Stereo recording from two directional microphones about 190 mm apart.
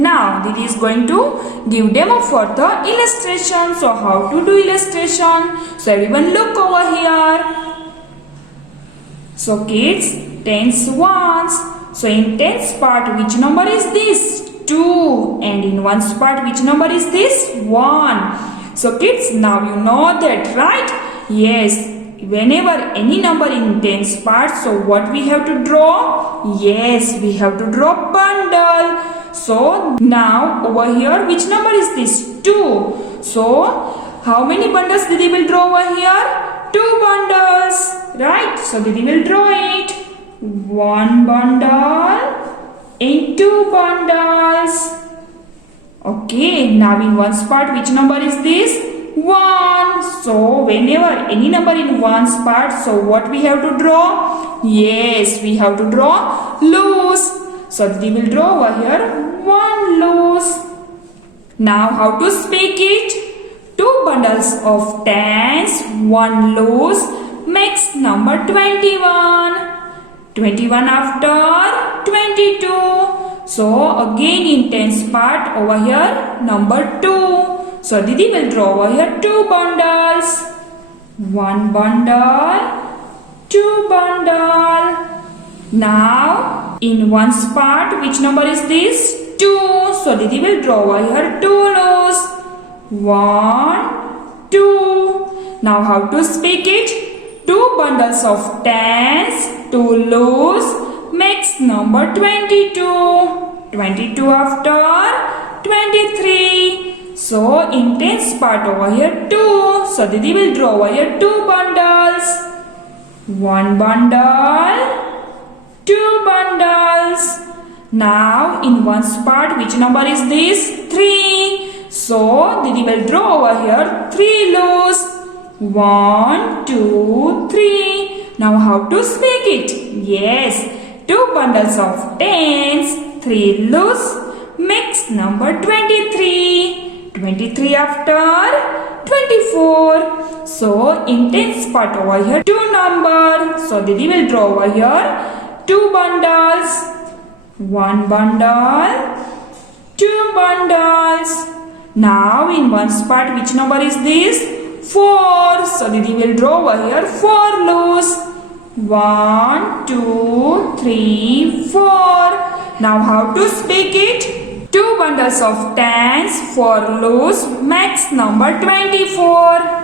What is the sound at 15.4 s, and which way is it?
A woman's voice, 30° left (ahead or behind).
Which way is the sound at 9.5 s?
35° left (ahead or behind).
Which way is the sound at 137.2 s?
20° left (ahead or behind).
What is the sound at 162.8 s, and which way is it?
A woman's voice, 25° left (ahead or behind).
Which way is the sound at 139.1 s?
25° left (ahead or behind).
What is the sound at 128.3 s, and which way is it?
A woman's voice, 25° left (ahead or behind).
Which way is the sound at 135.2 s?
30° left (ahead or behind).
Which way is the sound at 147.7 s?
30° left (ahead or behind).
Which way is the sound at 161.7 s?
30° left (ahead or behind).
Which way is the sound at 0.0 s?
15° left (ahead or behind).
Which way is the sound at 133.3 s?
30° left (ahead or behind).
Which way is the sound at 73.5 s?
30° left (ahead or behind).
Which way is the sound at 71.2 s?
30° left (ahead or behind).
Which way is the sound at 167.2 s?
20° left (ahead or behind).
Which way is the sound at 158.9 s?
30° left (ahead or behind).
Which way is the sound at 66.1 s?
30° left (ahead or behind).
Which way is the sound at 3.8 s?
30° left (ahead or behind).